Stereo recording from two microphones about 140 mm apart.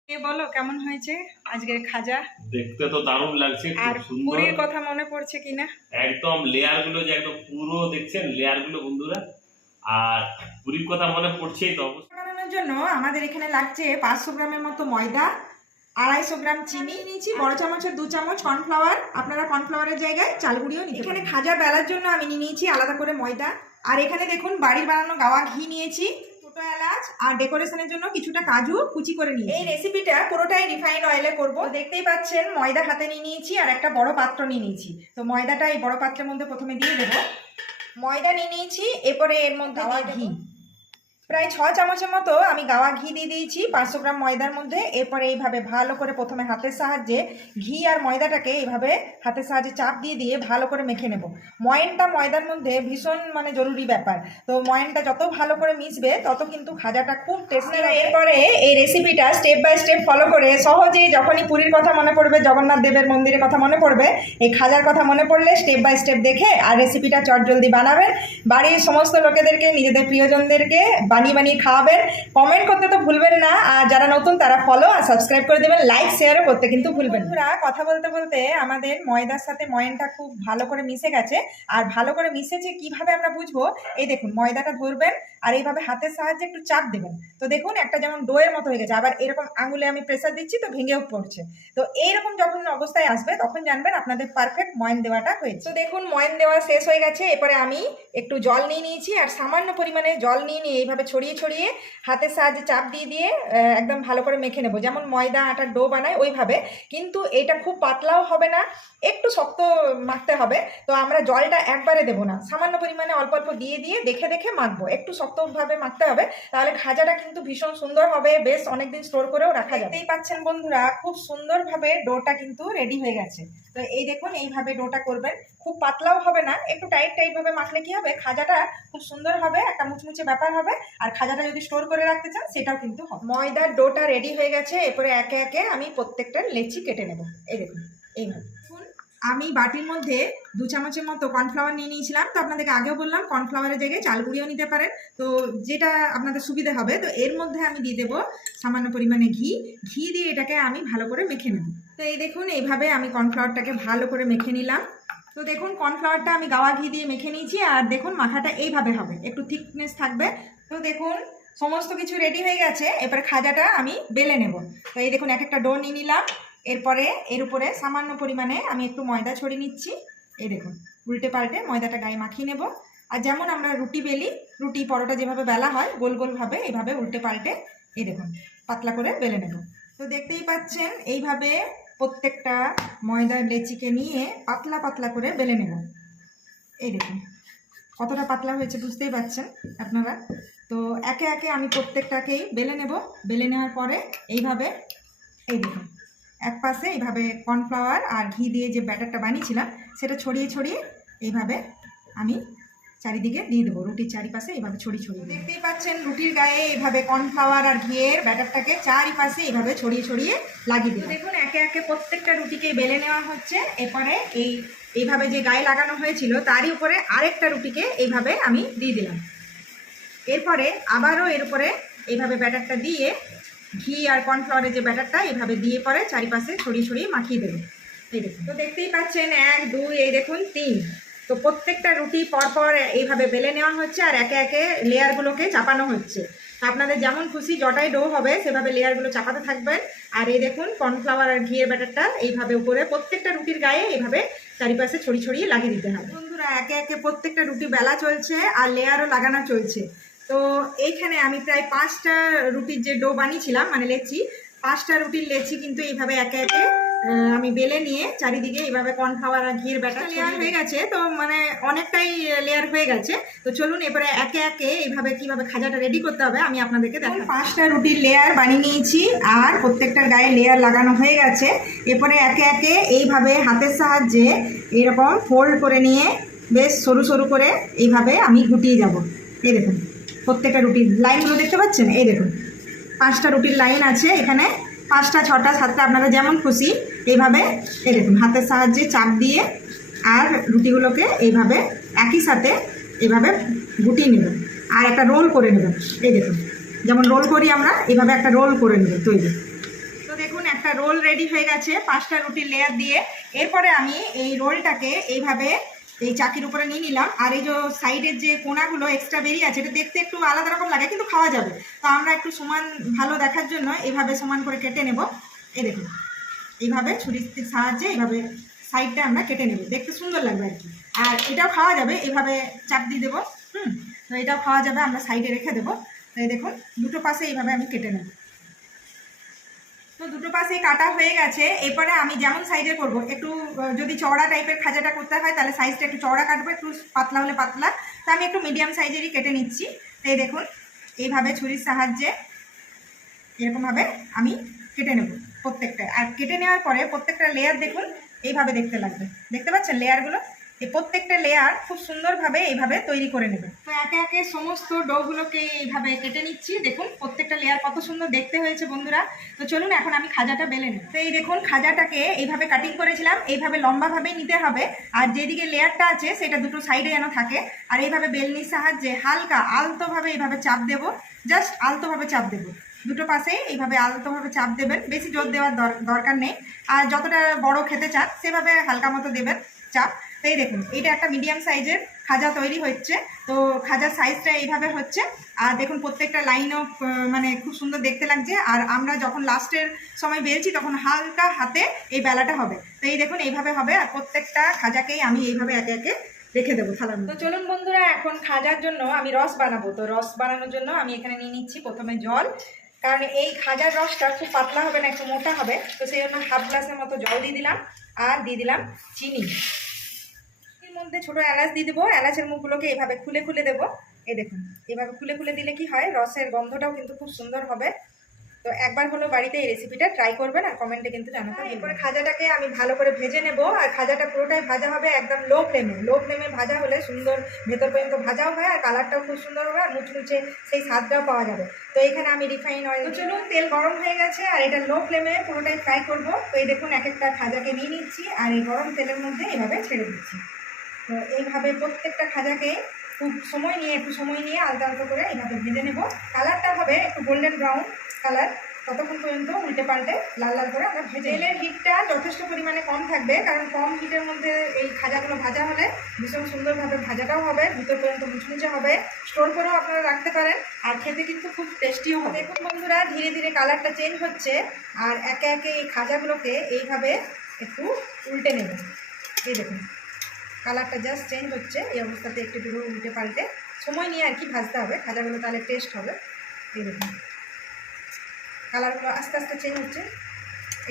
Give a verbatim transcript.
বলো কেমন হয়েছে আজকের খাজা? দেখতে তো দারুণ লাগছে, খুব সুন্দর। পুরীর কথা মনে পড়ছে কিনা? একদম লেয়ার গুলো যে একদম পুরো দেখছেন লেয়ার গুলো বন্ধুরা, আর পুরীর কথা মনে পড়ছেই তো। বানানোর জন্য আমাদের এখানে লাগছে পাঁচশো গ্রামের মতো ময়দা, আড়াইশো গ্রাম চিনি নিয়েছি, বড় চামচের দু চামচ কর্নফ্লাওয়ার, আপনারা কর্নফ্লাওয়ারের জায়গায় চাল গুঁড়িও নিতে। এখানে খাজা বেলার জন্য আমি নিয়ে নিয়েছি আলাদা করে ময়দা, আর এখানে দেখুন বাড়ির বানানো গাওয়া ঘি নিয়েছি, ছোটো এলাচ, আর ডেকোরেশনের জন্য কিছুটা কাজু কুচি করে নিয়েছি। এই রেসিপিটা পুরোটাই রিফাইন্ড অয়েলে করব। দেখতেই পাচ্ছেন ময়দা হাতে নিয়ে নিয়েছি আর একটা বড় পাত্র নিয়ে নিয়েছি। তো ময়দাটা এই বড় পাত্রের মধ্যে প্রথমে দিয়ে দেবো। ময়দা নিয়ে নিয়েছি, এরপরে এর মধ্যে ঘি প্রায় ছ চামচের মতো আমি গাওয়া ঘি দিয়ে দিয়েছি পাঁচশো গ্রাম ময়দার মধ্যে। এরপরে এইভাবে ভালো করে প্রথমে হাতের সাহায্যে ঘি আর ময়দাটাকে এইভাবে হাতের সাহায্যে চাপ দিয়ে দিয়ে ভালো করে মেখে নেব। ময়ানটা ময়দার মধ্যে ভীষণ মানে জরুরি ব্যাপার, তো ময়ানটা যত ভালো করে মিশবে তত কিন্তু খাজাটা খুব টেস্টি হবে। এরপরে এই রেসিপিটা স্টেপ বাই স্টেপ ফলো করে সহজেই যখনই পুরীর কথা মনে পড়বে, জগন্নাথ দেবের মন্দিরের কথা মনে পড়বে, এই খাজার কথা মনে পড়লে স্টেপ বাই স্টেপ দেখে আর রেসিপিটা চটজলদি বানাবেন। বাড়ির সমস্ত লোকেদেরকে, নিজেদের প্রিয়জনদেরকে বানিয়ে বানিয়ে খাওয়াবেন। কমেন্ট করতে তো ভুলবেন না, আর যারা নতুন তারা ফলো আর সাবস্ক্রাইব করে দেবেন, লাইক শেয়ারও করতে কিন্তু ভুলবেন না। কথা বলতে বলতে আমাদের ময়দার সাথে ময়ানটা খুব ভালো করে মিশে গেছে, আর ভালো করে মিশেছে কিভাবে আমরা বুঝবো, এই দেখুন ময়দাটা ধরবেন আর এইভাবে হাতের সাহায্যে একটু চাপ দেবেন। তো দেখুন একটা যেমন ডোয়ের মতো হয়ে গেছে, আবার এরকম আঙুলে আমি প্রেসার দিচ্ছি তো ভেঙেও পড়ছে। তো এইরকম যখন অবস্থায় আসবে তখন জানবেন আপনাদের পারফেক্ট ময়ান দেওয়াটা হয়েছে। তো দেখুন ময়ান দেওয়া শেষ হয়ে গেছে। এরপরে আমি একটু জল নিয়ে নিয়েছি, আর সামান্য পরিমাণে জল নিয়ে নিয়ে এইভাবে ছড়িয়ে ছড়িয়ে হাতের সাহায্যে চাপ দিয়ে দিয়ে একদম ভালো করে মেখে নেব, যেমন ময়দা আটার ডো বানায় ওইভাবে। কিন্তু এটা খুব পাতলাও হবে না, একটু শক্ত মাখতে হবে। তো আমরা জলটা একবারে দেবো না, সামান্য পরিমাণে অল্প অল্প দিয়ে দিয়ে দেখে দেখে মাখবো, একটু শক্তভাবে মাখতে হবে, তাহলে খাজাটা কিন্তু ভীষণ সুন্দর হবে, বেশ অনেকদিন স্টোর করেও রাখা যাবে। দেখতেই পাচ্ছেন বন্ধুরা খুব সুন্দরভাবে ডোটা কিন্তু রেডি হয়ে গেছে। তো এই দেখুন এইভাবে ডোটা করবেন, খুব পাতলাও হবে না, একটু টাইট টাইট ভাবে মাখলে কি হবে, খাজাটা খুব সুন্দর হবে, একটা মুচমুচে ব্যাপার হবে। আর খাজাটা যদি স্টোর করে রাখতে চান সেটাও কিন্তু হবে। ময়দার ডোটা রেডি হয়ে গেছে। এরপরে একে একে আমি প্রত্যেকটা লেচি কেটে নেব। এই দেখুন এইভাবে। আমি বাটির মধ্যে দু চামচের মতো কর্নফ্লাওয়ার নিয়ে নিয়েছিলাম। তো আপনাদেরকে আগেও বললাম কর্নফ্লাওয়ারের জায়গায় চাল গুঁড়িও নিতে পারেন, তো যেটা আপনাদের সুবিধা হবে। তো এর মধ্যে আমি দিয়ে দেবো সামান্য পরিমাণে ঘি। ঘি দিয়ে এটাকে আমি ভালো করে মেখে নেব। তো এই দেখুন এইভাবে আমি কর্নফ্লাওয়ারটাকে ভালো করে মেখে নিলাম। তো দেখুন কর্নফ্লাওয়ারটা আমি গাওয়া ঘি দিয়ে মেখে নিয়েছি, আর দেখুন মাখাটা এইভাবে হবে, একটু থিকনেস থাকবে। তো দেখুন সমস্ত কিছু রেডি হয়ে গেছে। এরপরে খাজাটা আমি বেলে নেব। তো এই দেখুন এক একটা ডো নিয়ে নিলাম। এরপরে এর উপরে সামান্য পরিমাণে আমি একটু ময়দা ছড়িয়ে নিচ্ছি। এই দেখুন উল্টে পাল্টে ময়দাটা গায়ে মাখিয়ে নেব। আর যেমন আমরা রুটি বেলি, রুটি পরোটা যেভাবে বেলা হয় গোল গোলভাবে এইভাবে উল্টে পাল্টে এই দেখুন পাতলা করে বেলে নেব। তো দেখতেই পাচ্ছেন এইভাবে প্রত্যেকটা ময়দার লেচিকে নিয়ে পাতলা পাতলা করে বেলে নেব। এই দেখুন কতটা পাতলা হয়েছে বুঝতেই পাচ্ছেন আপনারা। তো একে একে আমি প্রত্যেকটাকেই বেলে নেব। বেলে নেওয়ার পরে এইভাবে এই দেখুন এক পাশে এইভাবে কর্নফ্লাওয়ার আর ঘি দিয়ে যে ব্যাটারটা বানিয়েছিলাম সেটা ছড়িয়ে ছড়িয়ে এইভাবে আমি চারিদিকে দিয়ে দেবো, রুটির চারিপাশে এইভাবে ছড়িয়ে ছড়িয়ে। দেখতেই পাচ্ছেন রুটির গায়ে এইভাবে কর্নফ্লাওয়ার আর ঘিয়ের ব্যাটারটাকে চারিপাশে এইভাবে ছড়িয়ে ছড়িয়ে লাগিয়ে দেবো। দেখুন একে একে প্রত্যেকটা রুটিকে বেলে নেওয়া হচ্ছে। এরপরে এই এইভাবে যে গায়ে লাগানো হয়েছিল তারই উপরে আরেকটা রুটিকে এইভাবে আমি দিয়ে দিলাম। এরপরে আবারও এর উপরে এইভাবে ব্যাটারটা দিয়ে ঘি আর কর্নফ্লাওয়ারের যে ব্যাটারটা এইভাবে দিয়ে পরে চারিপাশে ছড়িয়ে ছড়িয়ে মাখিয়ে দেবো। এই দেখুন তো দেখতেই পাচ্ছেন এক দুই এই দেখুন তিন। তো প্রত্যেকটা রুটি পরপর এইভাবে বেলে নেওয়া হচ্ছে, আর একে একে লেয়ারগুলোকে চাপানো হচ্ছে। আপনাদের যেমন খুশি জটাই ডো হবে সেভাবে লেয়ারগুলো চাপাতে থাকবেন। আর এই দেখুন কর্নফ্লাওয়ার আর ঘিয়ের ব্যাটারটা এইভাবে উপরে প্রত্যেকটা রুটির গায়ে এইভাবে চারিপাশে ছড়িয়ে ছড়িয়ে লাগিয়ে দিতে হবে। বন্ধুরা একে একে প্রত্যেকটা রুটি বেলা চলছে আর লেয়ারও লাগানো চলছে। তো এইখানে আমি প্রায় পাঁচটা রুটির যে ডো বানিয়েছিলাম মানে লেচি, পাঁচটা রুটির লেচি কিন্তু এইভাবে একে একে আমি বেলে নিয়ে চারিদিকে এইভাবে কর্নফ্লাওয়ার আর ঘিয়ের ব্যাটার লেয়ার হয়ে গেছে। তো মানে অনেকটাই লেয়ার হয়ে গেছে। তো চলুন এবারে একে একে এইভাবে কিভাবে খাজাটা রেডি করতে হবে আমি আপনাদেরকে দেখাবো। পাঁচটা রুটির লেয়ার বানিয়ে নিয়েছি আর প্রত্যেকটার গায়ে লেয়ার লাগানো হয়ে গেছে। এরপরে একে একে এইভাবে হাতের সাহায্যে এইরকম ফোল্ড করে নিয়ে বেশ সরু সরু করে এইভাবে আমি গুটিয়ে যাব। এই দেখুন প্রত্যেকটা রুটির লাইনগুলো দেখতে পাচ্ছেন, এই দেখুন পাঁচটা রুটির লাইন আছে এখানে, পাঁচটা ছটা সাতটা আপনারা যেমন খুশি এইভাবে এই দেখুন হাতের সাহায্যে চাপ দিয়ে আর রুটিগুলোকে এইভাবে একই সাথে এইভাবে গুটিয়ে নেবেন আর একটা রোল করে নেবেন। এই দেখুন যেমন রোল করি আমরা এইভাবে একটা রোল করে নেবেন তৈরি। তো দেখুন একটা রোল রেডি হয়ে গেছে পাঁচটা রুটির লেয়ার দিয়ে। এরপরে আমি এই রোলটাকে এইভাবে এই চাকির উপরে নিয়ে নিলাম আর এই যে সাইডের যে কোনাগুলো এক্সট্রা বেরিয়ে আছে এটা দেখতে একটু আলাদা রকম লাগে কিন্তু খাওয়া যাবে। তো আমরা একটু সমান ভালো দেখার জন্য এইভাবে সমান করে কেটে নেব। এই দেখুন এইভাবে ছুরির সাহায্যে এইভাবে সাইডটা আমরা কেটে নেব, দেখতে সুন্দর লাগবে আর কি। আর এটাও খাওয়া যাবে, এইভাবে চাপ দিয়ে দেবো। হুম তো এটাও খাওয়া যাবে, আমরা সাইডে রেখে দেবো। তো এই দেখুন দুটো পাশে এইভাবে আমি কেটে নেব। তো দুটো পাশে কাটা হয়ে গেছে। এরপরে আমি যেমন সাইজের করব, একটু যদি চওড়া টাইপের খাজাটা করতে হয় তাহলে সাইজটা একটু চওড়া কাটবো, একটু পাতলা হলে পাতলা। তো আমি একটু মিডিয়াম সাইজেরই কেটে নিচ্ছি। এই দেখুন এইভাবে ছুরির সাহায্যে এরকমভাবে আমি কেটে নেব প্রত্যেকটা। আর কেটে নেওয়ার পরে প্রত্যেকটা লেয়ার দেখুন এইভাবে দেখতে লাগবে, দেখতে পাচ্ছেন লেয়ারগুলো। এই প্রত্যেকটা লেয়ার খুব সুন্দরভাবে এইভাবে তৈরি করে নেবে। তো একে একে সমস্ত ডোগুলোকে এইভাবে কেটে নিচ্ছি। দেখুন প্রত্যেকটা লেয়ার কত সুন্দর দেখতে হয়েছে বন্ধুরা। তো চলুন এখন আমি খাজাটা বেলে নেব। তো এই দেখুন খাজাটাকে এইভাবে কাটিং করেছিলাম, এইভাবে লম্বাভাবেই নিতে হবে। আর যেদিকে লেয়ারটা আছে সেটা দুটো সাইডে যেন থাকে। আর এইভাবে বেলনির সাহায্যে হালকা আলতোভাবে এইভাবে চাপ দেবো, জাস্ট আলতোভাবে চাপ দেবো। দুটো পাশে এইভাবে আলতোভাবে চাপ দেবেন, বেশি জোর দেওয়ার দরকার নেই। আর যতটা বড় খেতে চান সেভাবে হালকা মতো দেবেন চাপ। তো এই দেখুন এইটা একটা মিডিয়াম সাইজের খাজা তৈরি হচ্ছে। তো খাজার সাইজটা এইভাবে হচ্ছে। আর দেখুন প্রত্যেকটা লাইনও মানে খুব সুন্দর দেখতে লাগছে। আর আমরা যখন লাস্টের সময় বেলছি তখন হালকা হাতে এই বেলাটা হবে। তো এই দেখুন এইভাবে হবে। আর প্রত্যেকটা খাজাকেই আমি এইভাবে একে একে রেখে দেবো থালার মধ্যে। তো চলুন বন্ধুরা এখন খাজার জন্য আমি রস বানাবো। তো রস বানানোর জন্য আমি এখানে নিয়ে নিচ্ছি প্রথমে জল, কারণ এই খাজার রসটা খুব পাতলা হবে না, একটু মোটা হবে। তো সেই জন্য হাফ গ্লাসের মতো জল দিয়ে দিলাম আর দিয়ে দিলাম চিনি। মধ্যে ছোটো এলাচ দিয়ে দেবো। এলাচের মুখগুলোকে এইভাবে খুলে খুলে দেবো। এই দেখুন এইভাবে খুলে খুলে দিলে কি হয়, রসের গন্ধটাও কিন্তু খুব সুন্দর হবে। তো একবার হলো বাড়িতে এই রেসিপিটা ট্রাই করবেন আর কমেন্টে কিন্তু জানাতে। এরপরে খাজাটাকে আমি ভালো করে ভেজে নেব। আর খাজাটা পুরোটাই ভাজা হবে একদম লো ফ্লেমে। লো ফ্লেমে ভাজা হলে সুন্দর ভেতর পর্যন্ত ভাজাও হয় আর কালারটাও খুব সুন্দর হবে আর মুচমুচে সেই স্বাদটাও পাওয়া যাবে। তো এখানে আমি রিফাইন অয়েল, চলুন তেল গরম হয়ে গেছে আর এটা লো ফ্লেমে পুরোটাই ফ্রাই করব। তো এই দেখুন এক একটা খাজাকে নিয়ে নিচ্ছি আর এই গরম তেলের মধ্যে এইভাবে ছেড়ে দিচ্ছি। তো এইভাবে প্রত্যেকটা খাজাকে খুব সময় নিয়ে একটু সময় নিয়ে আলতো আলতো করে এইভাবে ভেজে নেব। কালারটা হবে একটু গোল্ডেন ব্রাউন কালার, ততক্ষণ পর্যন্ত উল্টে পাল্টে লাল লাল করে আমরা ভেজে। তেলের হিটটা যথেষ্ট পরিমাণে কম থাকবে, কারণ কম হিটের মধ্যে এই খাজাগুলো ভাজা হলে ভীষণ সুন্দরভাবে ভাজাটাও হবে, ভিতর পর্যন্ত মুচমুচে হবে। স্টোর করেও আপনারা রাখতে পারেন আর খেতে কিন্তু খুব টেস্টিও হবে। দেখুন বন্ধুরা ধীরে ধীরে কালারটা চেঞ্জ হচ্ছে আর একে একে এই খাজাগুলোকে এইভাবে একটু উল্টে নেব। এই দেখুন কালারটা জাস্ট চেঞ্জ হচ্ছে, এই অবস্থাতে একটু দূরে উল্টে পাল্টে সময় নিয়ে আর কি ভাজতে হবে খাজাগুলো, তাহলে টেস্ট হবে। এই দেখুন কালারগুলো আস্তে আস্তে চেঞ্জ হচ্ছে।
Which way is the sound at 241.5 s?
Centre (ahead or behind).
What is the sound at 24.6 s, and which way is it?
A woman's voice, 30° right (ahead or behind).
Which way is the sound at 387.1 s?
Centre (ahead or behind).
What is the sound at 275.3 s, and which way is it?
A woman's voice, 20° right (ahead or behind).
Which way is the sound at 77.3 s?
15° right (ahead or behind).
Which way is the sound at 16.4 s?
5° right (ahead or behind).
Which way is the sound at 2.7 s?
25° right (ahead or behind).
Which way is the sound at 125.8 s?
40° right (ahead or behind).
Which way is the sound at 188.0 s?
25° right (ahead or behind).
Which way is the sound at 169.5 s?
20° right (ahead or behind).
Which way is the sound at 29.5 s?
50° right (ahead or behind).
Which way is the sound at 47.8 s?
20° right (ahead or behind).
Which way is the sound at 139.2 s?
25° right (ahead or behind).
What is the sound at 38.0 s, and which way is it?
A woman's voice, 35° right (ahead or behind).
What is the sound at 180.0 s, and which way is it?
A woman's voice, 25° right (ahead or behind).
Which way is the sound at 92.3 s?
15° right (ahead or behind).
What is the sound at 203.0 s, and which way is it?
Speech, 20° right (ahead or behind).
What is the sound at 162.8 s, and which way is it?
A woman's voice, 35° right (ahead or behind).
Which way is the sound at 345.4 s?
Centre (ahead or behind).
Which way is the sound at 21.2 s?
40° right (ahead or behind).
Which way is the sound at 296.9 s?
15° right (ahead or behind).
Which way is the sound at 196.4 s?
15° right (ahead or behind).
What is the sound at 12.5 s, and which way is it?
A man's voice, 10° right (ahead or behind).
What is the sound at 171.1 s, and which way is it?
A woman's voice, 30° right (ahead or behind).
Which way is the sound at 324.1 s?
15° right (ahead or behind).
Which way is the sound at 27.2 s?
35° right (ahead or behind).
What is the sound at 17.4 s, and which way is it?
A woman's voice, 25° right (ahead or behind).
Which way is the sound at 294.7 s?
15° right (ahead or behind).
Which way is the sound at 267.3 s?
25° right (ahead or behind).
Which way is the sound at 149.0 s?
30° right (ahead or behind).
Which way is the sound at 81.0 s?
15° right (ahead or behind).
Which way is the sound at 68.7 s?
35° right (ahead or behind).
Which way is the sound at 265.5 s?
5° right (ahead or behind).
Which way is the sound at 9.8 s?
15° right (ahead or behind).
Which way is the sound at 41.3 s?
30° right (ahead or behind).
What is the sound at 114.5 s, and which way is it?
A woman's voice, 25° right (ahead or behind).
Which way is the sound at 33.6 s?
30° right (ahead or behind).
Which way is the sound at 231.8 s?
10° right (ahead or behind).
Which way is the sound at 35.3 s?
30° right (ahead or behind).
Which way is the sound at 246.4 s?
15° right (ahead or behind).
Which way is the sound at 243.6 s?
Centre (ahead or behind).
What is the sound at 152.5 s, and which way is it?
A woman's voice, 25° right (ahead or behind).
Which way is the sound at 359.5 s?
10° left (ahead or behind).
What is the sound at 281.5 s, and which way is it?
A woman's voice, 20° right (ahead or behind).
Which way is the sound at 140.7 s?
25° right (ahead or behind).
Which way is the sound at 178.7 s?
35° right (ahead or behind).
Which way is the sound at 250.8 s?
5° right (ahead or behind).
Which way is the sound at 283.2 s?
20° right (ahead or behind).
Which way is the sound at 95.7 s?
35° right (ahead or behind).